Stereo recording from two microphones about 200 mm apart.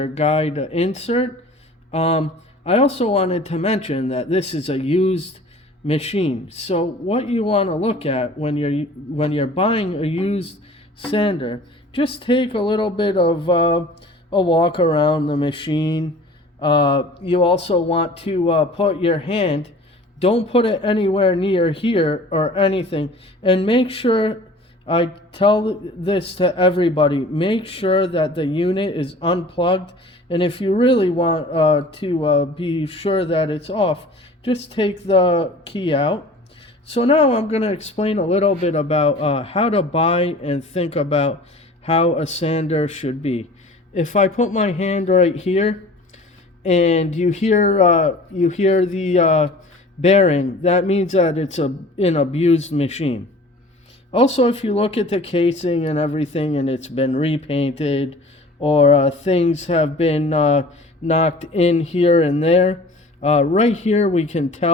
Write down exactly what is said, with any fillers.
guide insert. Um, I also wanted to mention that this is a used machine. So what you want to look at when you're when you're buying a used sander, just take a little bit of uh, a walk around the machine. Uh, you also want to uh, put your hand, don't put it anywhere near here or anything, and make sure, I tell this to everybody, make sure that the unit is unplugged. And if you really want uh, to uh, be sure that it's off, just take the key out. So now I'm going to explain a little bit about uh, how to buy and think about how a sander should be. If I put my hand right here and you hear uh, you hear the uh, bearing, that means that it's a, an abused machine. Also, if you look at the casing and everything and it's been repainted, or uh, things have been uh, knocked in here and there, uh, right here we can tell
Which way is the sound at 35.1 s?
25° left (ahead or behind).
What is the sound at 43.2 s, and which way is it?
Speech, 30° left (ahead or behind).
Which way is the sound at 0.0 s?
30° left (ahead or behind).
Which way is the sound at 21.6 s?
25° left (ahead or behind).